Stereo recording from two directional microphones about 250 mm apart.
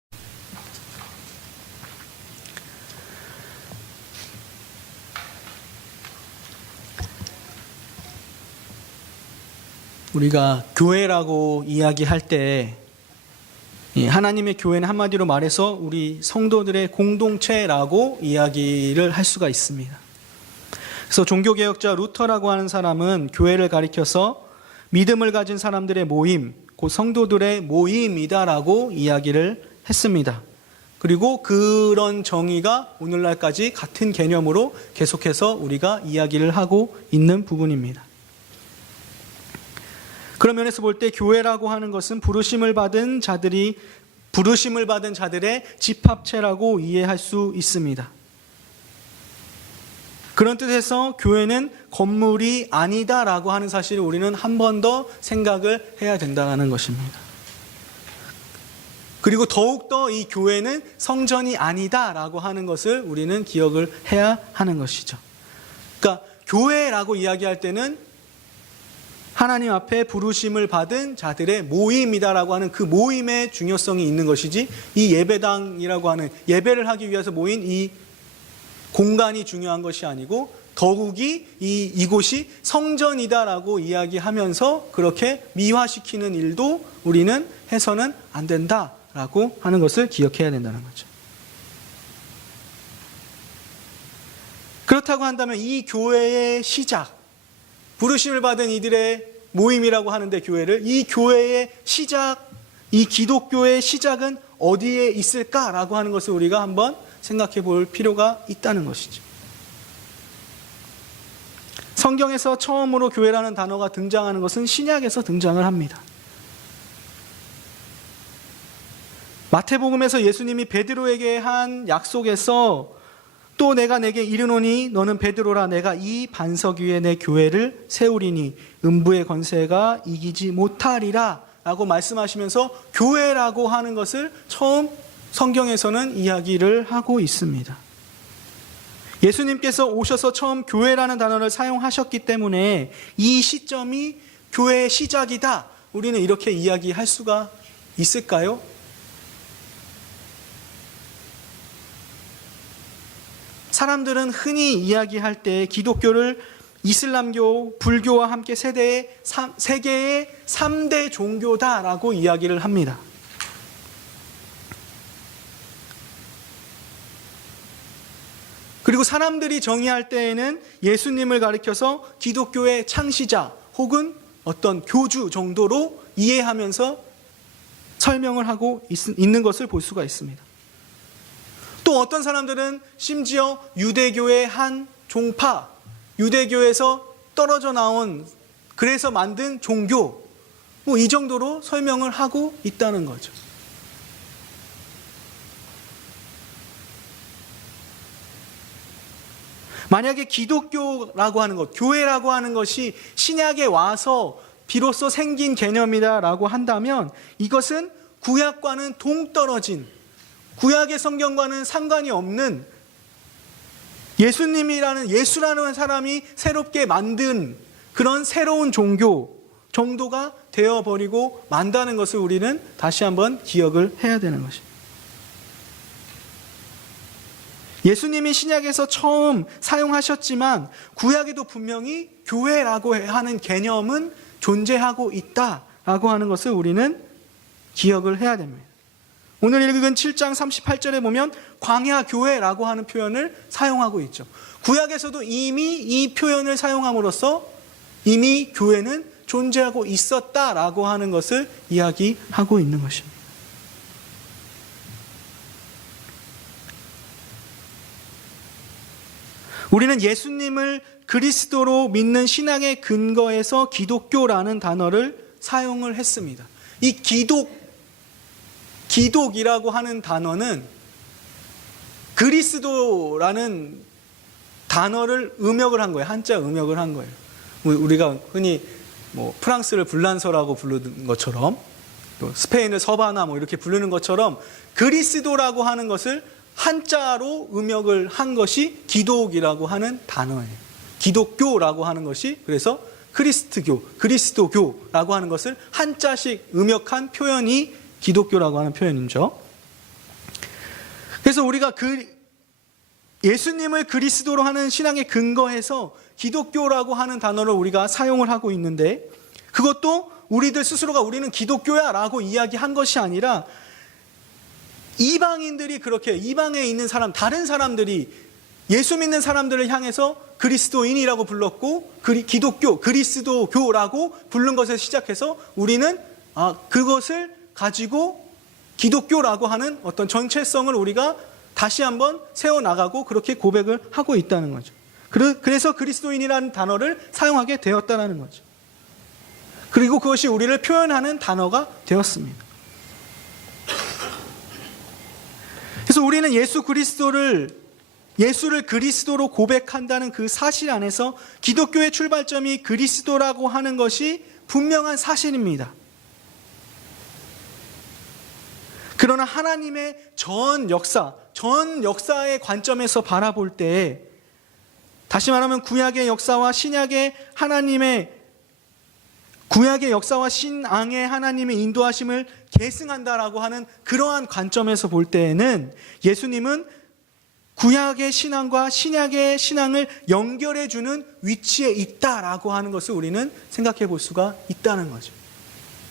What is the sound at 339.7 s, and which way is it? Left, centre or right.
A man's voice, centre.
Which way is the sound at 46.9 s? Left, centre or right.
Centre.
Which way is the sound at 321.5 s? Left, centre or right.
Right.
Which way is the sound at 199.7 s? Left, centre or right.
Centre.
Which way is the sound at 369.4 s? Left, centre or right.
Centre.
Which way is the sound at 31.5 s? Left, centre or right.
Centre.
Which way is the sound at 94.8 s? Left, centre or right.
Centre.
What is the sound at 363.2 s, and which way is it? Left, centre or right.
A man's voice, centre.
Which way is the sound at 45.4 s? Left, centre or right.
Centre.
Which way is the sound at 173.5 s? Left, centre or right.
Right.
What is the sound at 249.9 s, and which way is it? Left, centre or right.
A man's voice, centre.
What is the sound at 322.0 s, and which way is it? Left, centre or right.
A man's voice, centre.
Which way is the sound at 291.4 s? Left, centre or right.
Centre.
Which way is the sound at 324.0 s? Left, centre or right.
Centre.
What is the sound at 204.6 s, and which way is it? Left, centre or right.
Speech, centre.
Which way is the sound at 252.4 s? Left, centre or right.
Right.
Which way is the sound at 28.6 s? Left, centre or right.
Right.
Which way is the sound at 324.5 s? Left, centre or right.
Centre.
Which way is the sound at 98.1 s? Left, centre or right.
Centre.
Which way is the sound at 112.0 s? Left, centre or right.
Centre.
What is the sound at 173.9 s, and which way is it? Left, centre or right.
Speech, centre.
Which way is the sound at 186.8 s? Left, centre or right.
Centre.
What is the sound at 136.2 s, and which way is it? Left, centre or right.
Speech, centre.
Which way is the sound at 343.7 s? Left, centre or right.
Centre.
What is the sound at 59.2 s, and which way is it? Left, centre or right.
A man's voice, centre.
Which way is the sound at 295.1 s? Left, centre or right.
Centre.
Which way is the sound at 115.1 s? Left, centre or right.
Centre.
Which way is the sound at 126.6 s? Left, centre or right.
Centre.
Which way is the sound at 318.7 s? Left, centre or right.
Centre.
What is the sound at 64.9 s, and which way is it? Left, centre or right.
Speech, centre.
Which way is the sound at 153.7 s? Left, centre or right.
Centre.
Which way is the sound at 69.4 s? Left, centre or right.
Centre.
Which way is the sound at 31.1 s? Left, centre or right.
Right.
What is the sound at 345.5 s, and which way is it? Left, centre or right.
A man's voice, centre.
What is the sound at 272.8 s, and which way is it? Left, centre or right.
Speech, right.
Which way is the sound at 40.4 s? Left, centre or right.
Centre.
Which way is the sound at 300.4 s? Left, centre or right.
Centre.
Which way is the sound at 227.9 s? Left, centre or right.
Centre.